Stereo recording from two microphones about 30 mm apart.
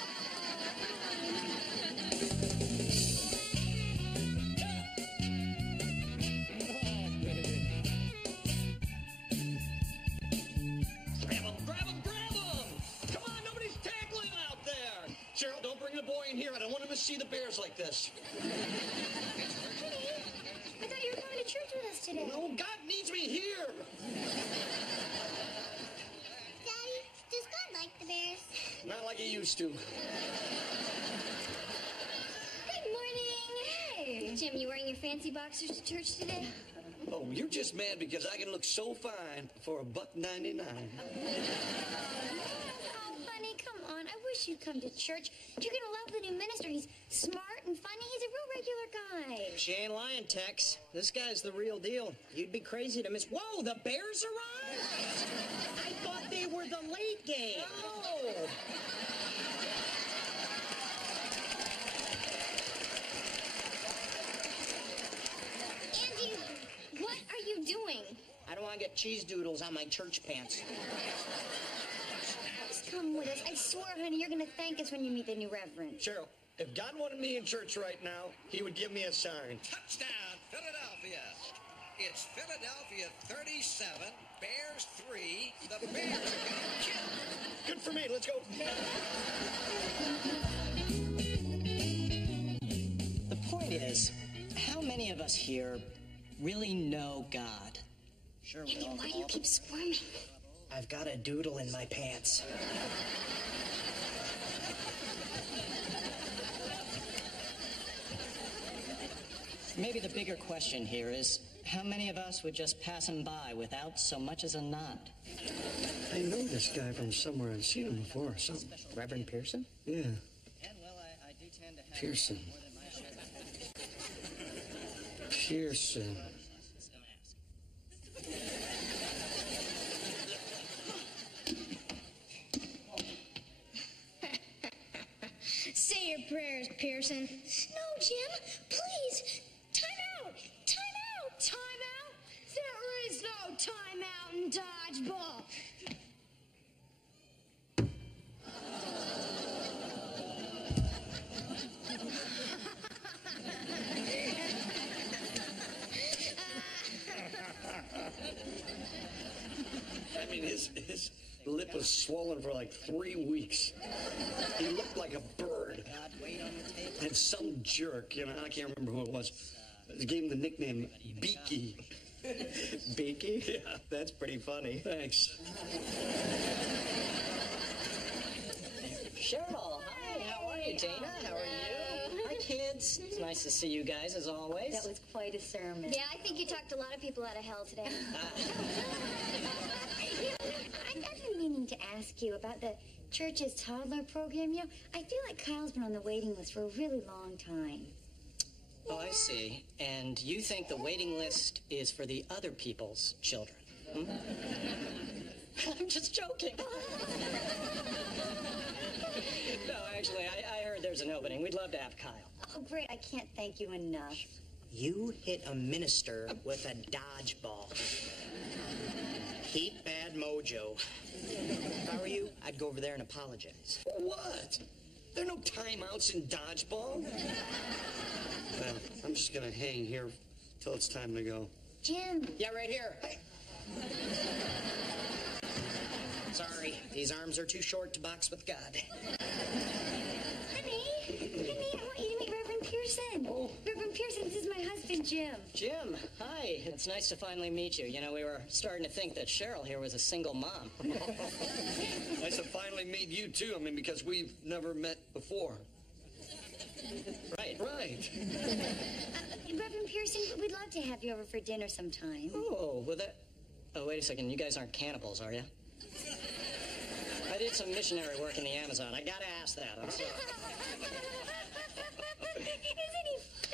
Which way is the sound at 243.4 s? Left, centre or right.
Left.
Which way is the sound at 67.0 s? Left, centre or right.
Left.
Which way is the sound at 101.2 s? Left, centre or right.
Left.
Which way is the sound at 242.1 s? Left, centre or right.
Left.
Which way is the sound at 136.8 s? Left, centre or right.
Left.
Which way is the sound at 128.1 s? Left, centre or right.
Centre.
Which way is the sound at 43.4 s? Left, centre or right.
Left.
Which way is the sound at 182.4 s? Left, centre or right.
Left.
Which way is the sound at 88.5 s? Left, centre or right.
Left.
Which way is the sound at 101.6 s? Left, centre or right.
Left.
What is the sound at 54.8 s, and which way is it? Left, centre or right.
Chatter, left.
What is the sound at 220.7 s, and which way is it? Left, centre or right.
Speech, centre.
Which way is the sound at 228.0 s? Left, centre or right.
Left.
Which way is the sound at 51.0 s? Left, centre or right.
Left.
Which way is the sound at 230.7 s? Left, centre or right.
Left.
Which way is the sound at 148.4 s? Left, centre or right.
Left.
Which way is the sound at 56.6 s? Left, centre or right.
Left.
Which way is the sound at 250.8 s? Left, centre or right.
Left.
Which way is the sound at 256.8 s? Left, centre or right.
Left.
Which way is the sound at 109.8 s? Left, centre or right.
Left.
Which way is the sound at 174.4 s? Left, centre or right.
Left.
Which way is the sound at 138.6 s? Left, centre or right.
Left.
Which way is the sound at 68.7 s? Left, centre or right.
Left.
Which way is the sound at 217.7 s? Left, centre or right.
Left.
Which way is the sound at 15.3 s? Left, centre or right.
Left.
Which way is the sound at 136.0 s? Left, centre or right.
Left.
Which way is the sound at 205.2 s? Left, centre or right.
Left.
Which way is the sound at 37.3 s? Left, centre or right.
Left.